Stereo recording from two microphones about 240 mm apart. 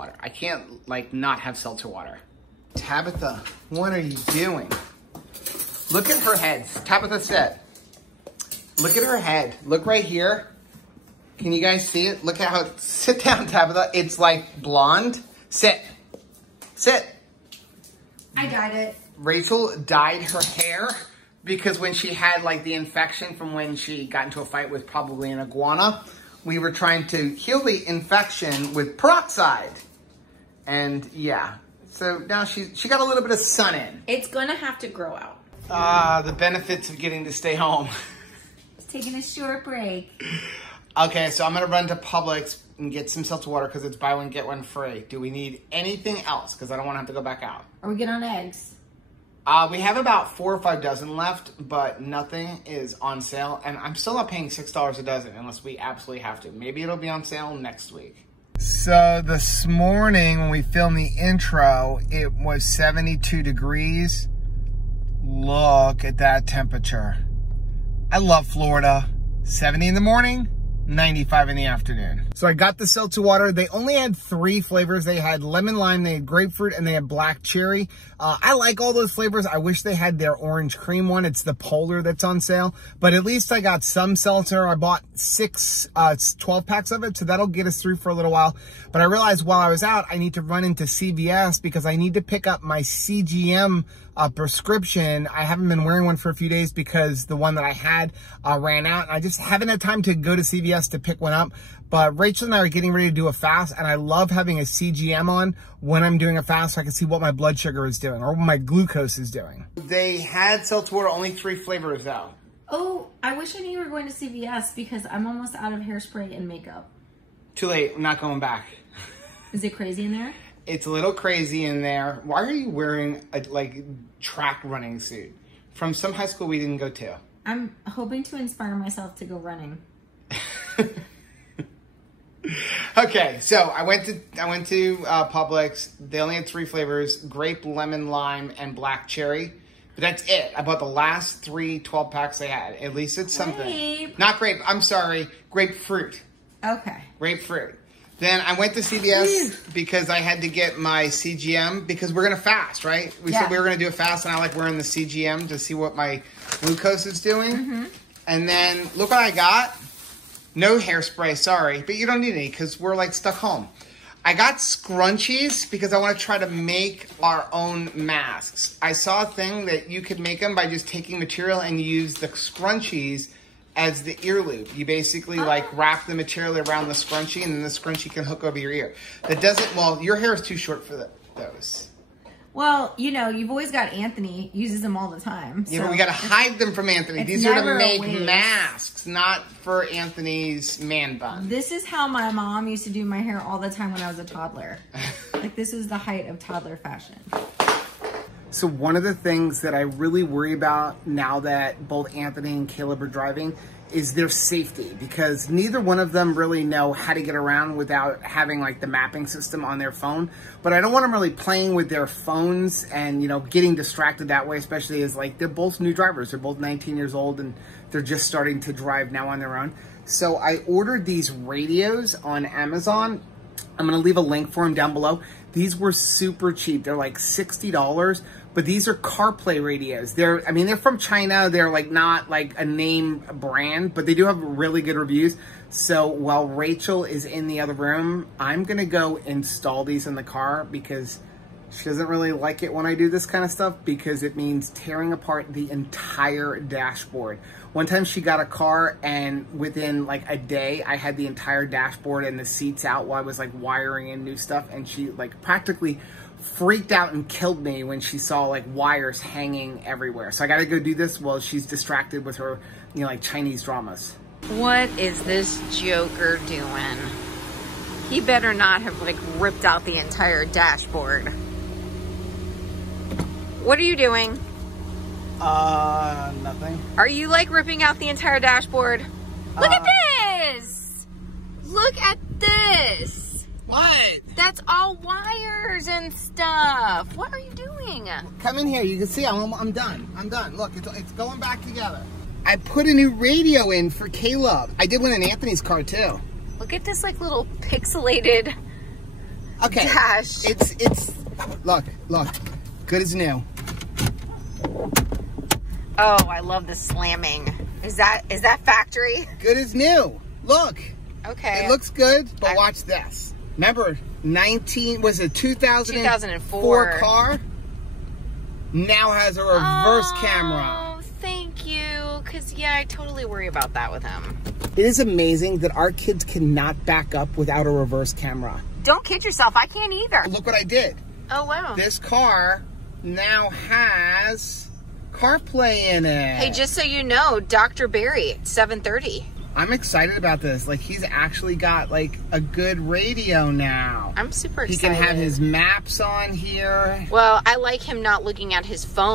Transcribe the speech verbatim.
water. I can't like not have seltzer water. Tabitha, what are you doing? Look at her head. Tabitha said, look at her head. Look right here. Can you guys see it? Look at how, sit down, Tabitha. It's like blonde. Sit, sit. I dyed it. Rachel dyed her hair because when she had like the infection from when she got into a fight with probably an iguana, we were trying to heal the infection with peroxide. And yeah, so now she, she got a little bit of sun in. It's gonna have to grow out. Ah, the benefits of getting to stay home. Taking a short break. Okay, so I'm gonna run to Publix and get some seltzer water because it's buy one, get one free. Do we need anything else? Because I don't want to have to go back out. Are we good on eggs? Uh, we have about four or five dozen left, but nothing is on sale. And I'm still not paying six dollars a dozen unless we absolutely have to. Maybe it'll be on sale next week. So this morning when we filmed the intro, it was seventy-two degrees. Look at that temperature. I love Florida. seventy in the morning, ninety-five in the afternoon. So I got the seltzer water. They only had three flavors. They had lemon lime, they had grapefruit, and they had black cherry. Uh, I like all those flavors. I wish they had their orange cream one. It's the Polar that's on sale. But at least I got some seltzer. I bought six, uh, twelve packs of it, so that'll get us through for a little while. But I realized while I was out, I need to run into C V S because I need to pick up my C G M uh, prescription. I haven't been wearing one for a few days because the one that I had uh, ran out. And I just haven't had time to go to C V S to pick one up. But Rachel and I are getting ready to do a fast, and I love having a C G M on when I'm doing a fast so I can see what my blood sugar is doing or what my glucose is doing. They had seltzer water, only three flavors though. Oh, I wish I knew you were going to C V S because I'm almost out of hairspray and makeup. Too late, I'm not going back. Is it crazy in there? It's a little crazy in there. Why are you wearing a like track running suit from some high school we didn't go to? I'm hoping to inspire myself to go running. Okay, so I went to I went to uh, Publix. They only had three flavors: grape, lemon, lime, and black cherry. But that's it. I bought the last three twelve packs they had. At least it's something. Grape. Not grape. I'm sorry, grapefruit. Okay. Grapefruit. Then I went to C V S because I had to get my C G M because we're gonna fast, right? We yeah. said we were gonna do a fast, and I like wearing the C G M to see what my glucose is doing. Mm-hmm. And then look what I got. No hairspray, sorry, but you don't need any because we're like stuck home. I got scrunchies because I want to try to make our own masks. I saw a thing that you could make them by just taking material and use the scrunchies as the ear loop. You basically oh. like wrap the material around the scrunchie and then the scrunchie can hook over your ear. That doesn't, well, your hair is too short for the, those. Well, you know, you've always got Anthony, uses them all the time. So yeah, but we got to hide them from Anthony. These are to make masks, not for Anthony's man bun. This is how my mom used to do my hair all the time when I was a toddler. Like, this was the height of toddler fashion. So one of the things that I really worry about now that both Anthony and Caleb are driving is their safety, because neither one of them really know how to get around without having like the mapping system on their phone. But I don't want them really playing with their phones and, you know, getting distracted that way, especially as like they're both new drivers. They're both nineteen years old and they're just starting to drive now on their own. So I ordered these radios on Amazon. I'm going to leave a link for them down below. These were super cheap. They're like sixty dollars, but these are CarPlay radios. They're, I mean, they're from China. They're like not like a name brand, but they do have really good reviews. So while Rachel is in the other room, I'm going to go install these in the car because she doesn't really like it when I do this kind of stuff because it means tearing apart the entire dashboard. One time she got a car and within like a day, I had the entire dashboard and the seats out while I was like wiring in new stuff. And she like practically freaked out and killed me when she saw like wires hanging everywhere. So I got to go do this while she's distracted with her, you know, like Chinese dramas. What is this joker doing? He better not have like ripped out the entire dashboard. What are you doing? Uh, nothing. Are you like ripping out the entire dashboard? Look uh, at this! Look at this! What? That's all wires and stuff. What are you doing? Come in here. You can see I'm, I'm done. I'm done. Look, it's, it's going back together. I put a new radio in for Caleb. I did one in Anthony's car too. Look at this like little pixelated okay. dash. It's, it's, look, look, good as new. Oh, I love the slamming. Is that is that factory? Good as new. Look. Okay. It looks good, but I, watch this. Remember, nineteen was a two thousand four, two thousand four car. Now has a reverse oh, camera. Oh, thank you. Because yeah, I totally worry about that with him. It is amazing that our kids cannot back up without a reverse camera. Don't kid yourself. I can't either. Look what I did. Oh wow. This car now has CarPlay in it. Hey, just so you know, Doctor Barry, seven thirty. I'm excited about this. Like, he's actually got, like, a good radio now. I'm super excited. He can have his maps on here. Well, I like him not looking at his phone.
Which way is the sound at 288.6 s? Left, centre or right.
Centre.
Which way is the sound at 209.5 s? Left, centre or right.
Centre.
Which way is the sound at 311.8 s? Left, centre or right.
Left.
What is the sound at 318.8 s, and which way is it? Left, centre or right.
Speech, left.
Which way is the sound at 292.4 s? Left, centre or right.
Left.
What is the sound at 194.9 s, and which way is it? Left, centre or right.
Speech, centre.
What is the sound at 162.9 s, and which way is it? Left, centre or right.
Speech, centre.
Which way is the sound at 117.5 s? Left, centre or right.
Centre.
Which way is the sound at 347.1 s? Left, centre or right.
Centre.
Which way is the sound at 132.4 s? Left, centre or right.
Centre.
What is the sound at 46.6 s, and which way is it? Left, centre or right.
Speech, centre.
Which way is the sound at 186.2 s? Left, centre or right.
Centre.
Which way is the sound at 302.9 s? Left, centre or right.
Left.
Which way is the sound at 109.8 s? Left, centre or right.
Centre.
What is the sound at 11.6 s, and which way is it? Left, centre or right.
Speech, centre.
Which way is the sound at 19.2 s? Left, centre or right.
Centre.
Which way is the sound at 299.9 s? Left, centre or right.
Centre.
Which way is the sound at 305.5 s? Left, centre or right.
Centre.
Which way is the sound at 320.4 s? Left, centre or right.
Centre.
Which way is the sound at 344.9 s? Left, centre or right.
Left.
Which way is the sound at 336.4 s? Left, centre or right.
Centre.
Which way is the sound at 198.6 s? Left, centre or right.
Centre.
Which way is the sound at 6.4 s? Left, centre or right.
Centre.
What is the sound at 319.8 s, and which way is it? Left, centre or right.
Speech, left.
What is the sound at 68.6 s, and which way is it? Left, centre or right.
Speech, centre.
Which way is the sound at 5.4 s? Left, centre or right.
Right.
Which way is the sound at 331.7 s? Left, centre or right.
Left.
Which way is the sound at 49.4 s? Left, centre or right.
Centre.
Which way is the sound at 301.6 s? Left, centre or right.
Left.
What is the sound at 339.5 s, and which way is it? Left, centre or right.
Speech, left.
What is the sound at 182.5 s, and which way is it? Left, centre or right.
Speech, centre.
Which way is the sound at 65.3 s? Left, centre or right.
Centre.